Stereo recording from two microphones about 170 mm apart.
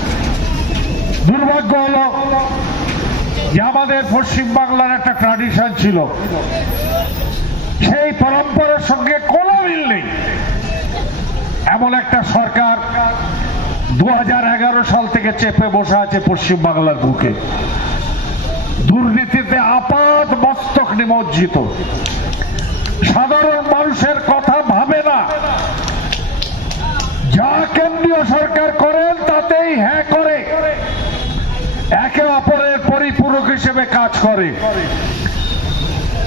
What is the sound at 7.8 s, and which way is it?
A man's voice, 55° left (ahead or behind).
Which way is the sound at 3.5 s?
55° left (ahead or behind).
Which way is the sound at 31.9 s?
50° left (ahead or behind).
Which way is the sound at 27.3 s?
55° left (ahead or behind).